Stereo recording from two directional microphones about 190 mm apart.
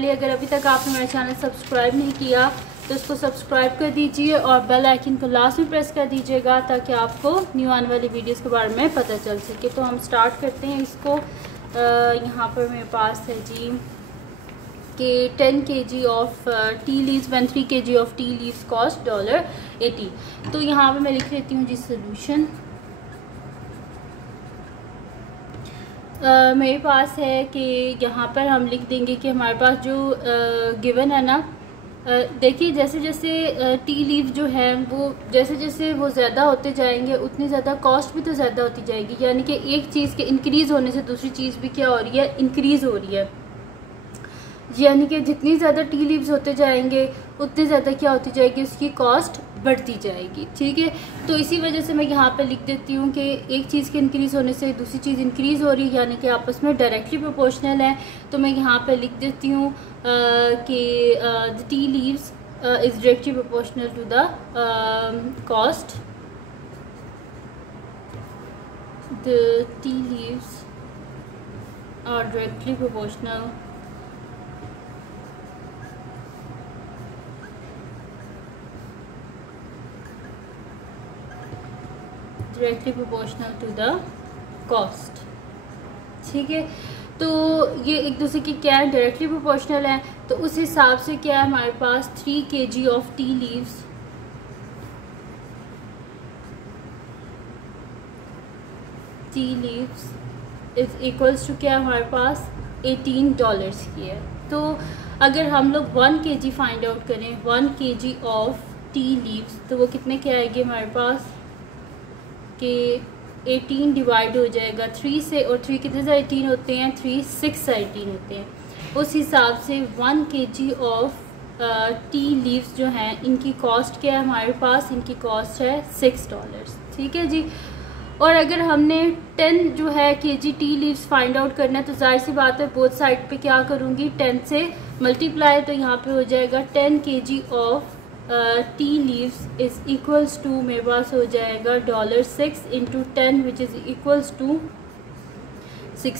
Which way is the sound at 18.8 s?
5° right (ahead or behind).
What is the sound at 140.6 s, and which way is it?
A woman's voice, 25° right (ahead or behind).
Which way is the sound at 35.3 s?
15° right (ahead or behind).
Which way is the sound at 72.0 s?
30° right (ahead or behind).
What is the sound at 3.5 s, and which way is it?
A woman's voice, 10° right (ahead or behind).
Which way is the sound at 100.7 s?
25° right (ahead or behind).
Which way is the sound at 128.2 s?
5° right (ahead or behind).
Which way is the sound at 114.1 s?
25° right (ahead or behind).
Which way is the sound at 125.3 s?
25° right (ahead or behind).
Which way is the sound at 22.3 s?
40° right (ahead or behind).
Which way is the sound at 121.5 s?
30° right (ahead or behind).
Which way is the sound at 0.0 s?
10° right (ahead or behind).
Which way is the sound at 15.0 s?
20° right (ahead or behind).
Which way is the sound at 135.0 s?
30° right (ahead or behind).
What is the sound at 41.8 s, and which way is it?
A woman's voice, 5° right (ahead or behind).